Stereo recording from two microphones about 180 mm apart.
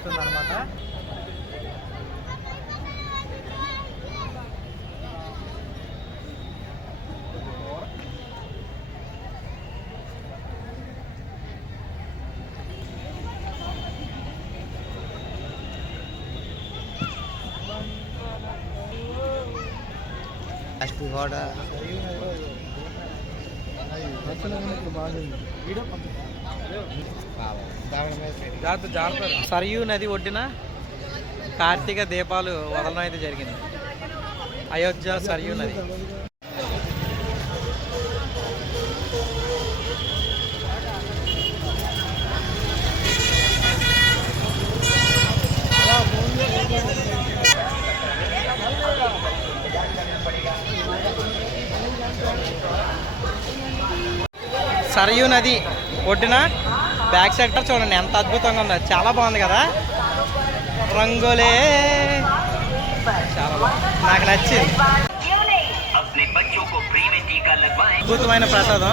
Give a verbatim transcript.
అనమాట. కూడా సరయూ నది ఒడ్డున కార్తీక దీపాలు వదలడం అయితే జరిగింది. అయోధ్య సరయూ నది. సరయూ నది ఒడ్డున బ్యాక్ సెక్టర్ చూడండి ఎంత అద్భుతంగా ఉంది. చాలా బాగుంది కదా, రంగులే చాలా బాగుంది, నాకు నచ్చింది. అద్భుతమైన ప్రసాదం.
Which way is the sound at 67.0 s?
40° left (ahead or behind).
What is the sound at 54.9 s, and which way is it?
Speech, centre (ahead or behind).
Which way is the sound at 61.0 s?
Centre (ahead or behind).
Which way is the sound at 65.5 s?
40° left (ahead or behind).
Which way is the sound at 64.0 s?
Centre (ahead or behind).